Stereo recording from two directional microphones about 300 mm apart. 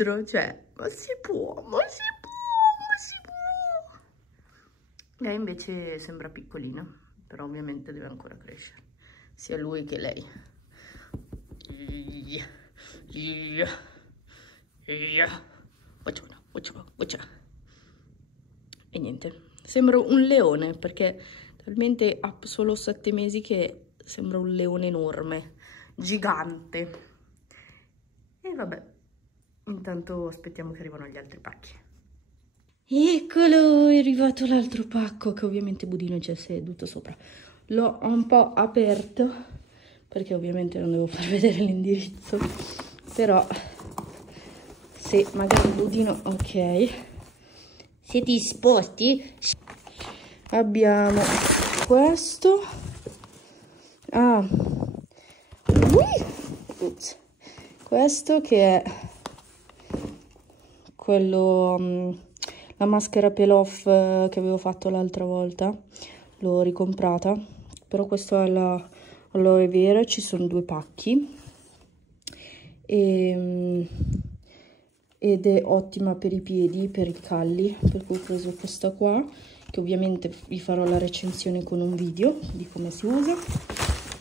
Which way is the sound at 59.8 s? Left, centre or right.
Centre.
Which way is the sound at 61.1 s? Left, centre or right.
Left.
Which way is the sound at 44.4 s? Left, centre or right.
Centre.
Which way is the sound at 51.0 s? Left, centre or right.
Centre.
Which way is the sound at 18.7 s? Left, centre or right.
Centre.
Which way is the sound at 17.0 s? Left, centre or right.
Centre.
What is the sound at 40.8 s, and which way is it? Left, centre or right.
Speech, left.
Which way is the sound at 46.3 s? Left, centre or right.
Centre.